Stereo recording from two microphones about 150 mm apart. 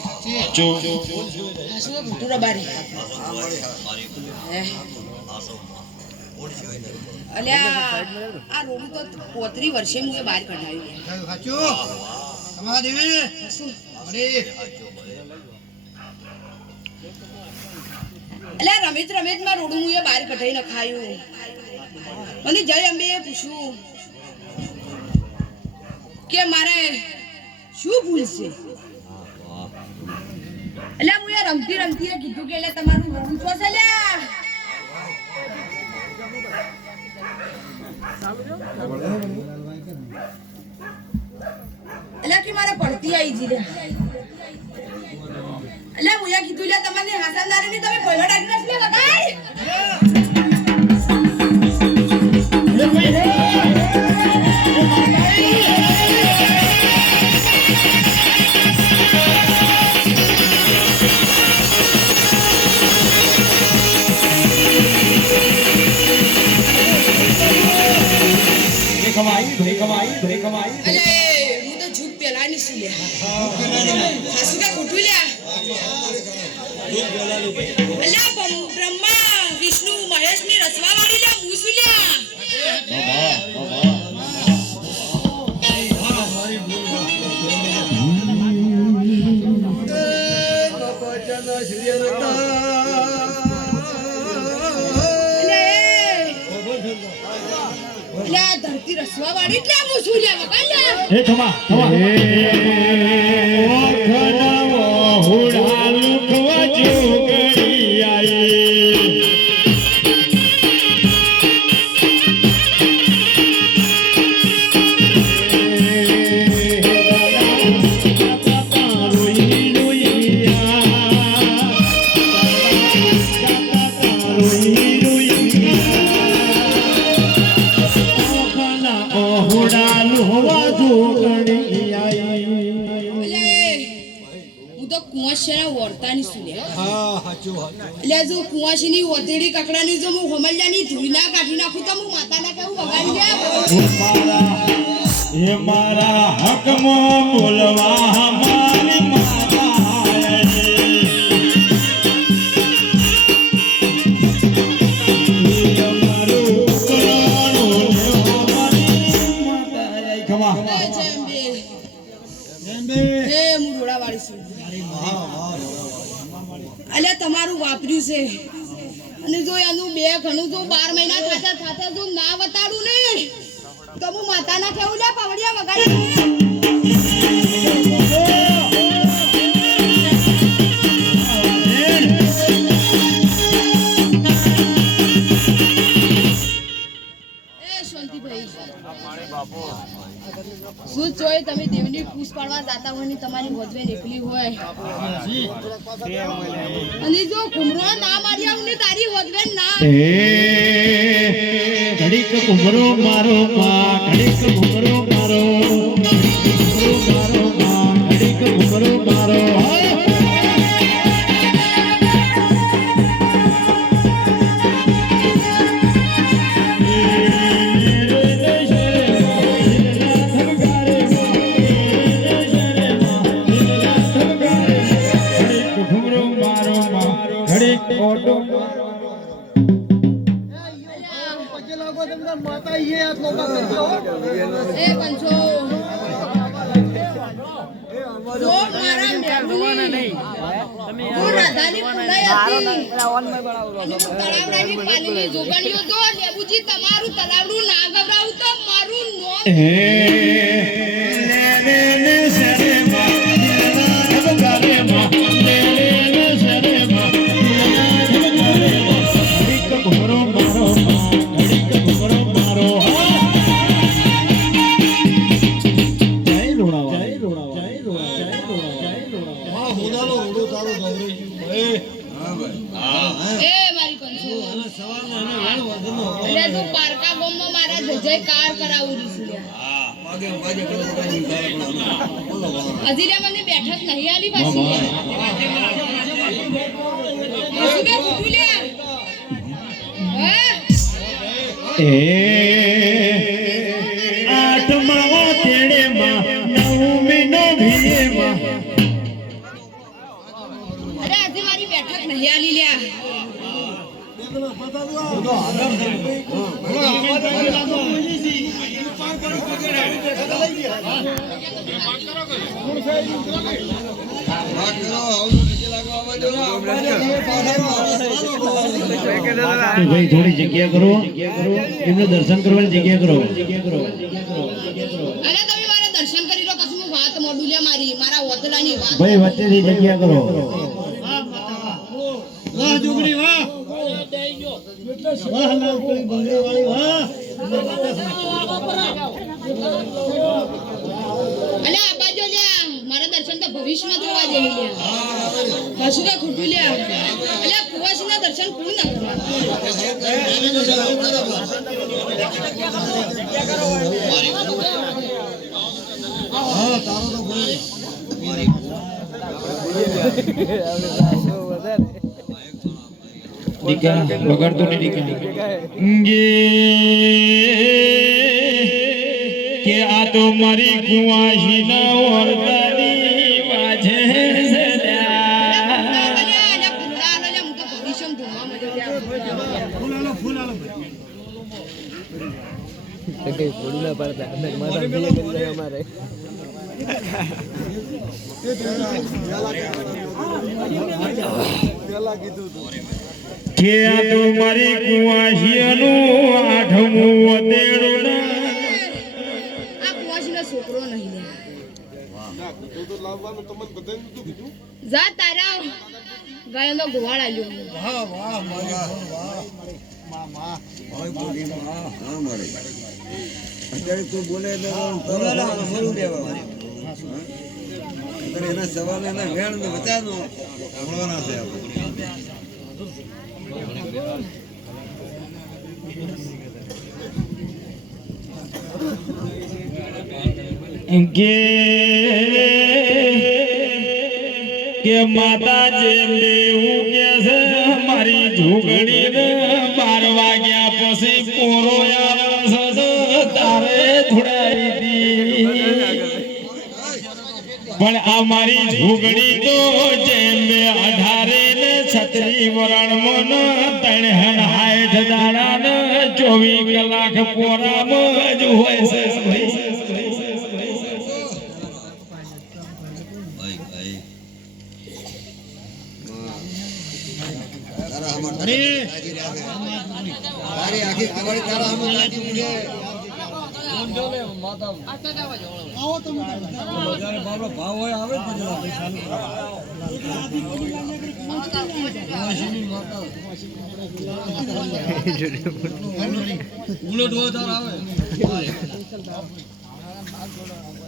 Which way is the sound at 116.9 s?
60° left (ahead or behind).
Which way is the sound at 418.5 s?
60° left (ahead or behind).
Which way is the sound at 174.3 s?
50° left (ahead or behind).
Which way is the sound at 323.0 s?
35° left (ahead or behind).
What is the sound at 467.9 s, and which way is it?
A man's voice, 85° left.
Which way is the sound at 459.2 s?
90° left.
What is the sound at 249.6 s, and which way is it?
Music, 65° left (ahead or behind).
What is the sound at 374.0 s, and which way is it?
Music, 55° left (ahead or behind).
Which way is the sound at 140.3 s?
50° left (ahead or behind).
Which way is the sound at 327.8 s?
40° left (ahead or behind).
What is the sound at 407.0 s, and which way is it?
Speech, 65° left (ahead or behind).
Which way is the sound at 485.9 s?
80° left.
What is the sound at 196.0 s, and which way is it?
A woman's voice, 25° left (ahead or behind).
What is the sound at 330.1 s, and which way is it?
Speech, 25° left (ahead or behind).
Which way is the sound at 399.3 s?
25° left (ahead or behind).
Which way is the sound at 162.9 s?
40° left (ahead or behind).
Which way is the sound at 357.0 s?
90° left.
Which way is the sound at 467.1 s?
90° left.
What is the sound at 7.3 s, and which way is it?
A woman's voice, 55° left (ahead or behind).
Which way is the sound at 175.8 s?
50° left (ahead or behind).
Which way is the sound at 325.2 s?
60° left (ahead or behind).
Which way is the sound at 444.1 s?
65° left (ahead or behind).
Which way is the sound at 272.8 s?
60° left (ahead or behind).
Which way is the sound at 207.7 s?
65° left (ahead or behind).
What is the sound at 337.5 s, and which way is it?
A woman's voice, 50° left (ahead or behind).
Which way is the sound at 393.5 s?
65° left (ahead or behind).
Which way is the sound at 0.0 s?
90° left.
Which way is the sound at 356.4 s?
85° left.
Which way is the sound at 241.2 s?
55° left (ahead or behind).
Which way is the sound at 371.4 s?
65° left (ahead or behind).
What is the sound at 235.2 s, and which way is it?
Music, 55° left (ahead or behind).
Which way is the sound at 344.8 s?
90° left.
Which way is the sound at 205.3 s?
65° left (ahead or behind).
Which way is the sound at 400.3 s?
25° left (ahead or behind).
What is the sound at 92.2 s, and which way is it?
Music, 50° left (ahead or behind).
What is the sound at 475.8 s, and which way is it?
Speech, 70° left (ahead or behind).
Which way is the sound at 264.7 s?
65° left (ahead or behind).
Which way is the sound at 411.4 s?
90° left.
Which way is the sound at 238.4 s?
50° left (ahead or behind).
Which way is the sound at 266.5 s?
50° left (ahead or behind).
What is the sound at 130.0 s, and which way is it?
Music, 70° left (ahead or behind).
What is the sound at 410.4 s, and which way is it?
Vehicle, 90° left.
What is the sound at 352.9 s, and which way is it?
Chatter, 50° left (ahead or behind).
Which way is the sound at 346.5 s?
40° left (ahead or behind).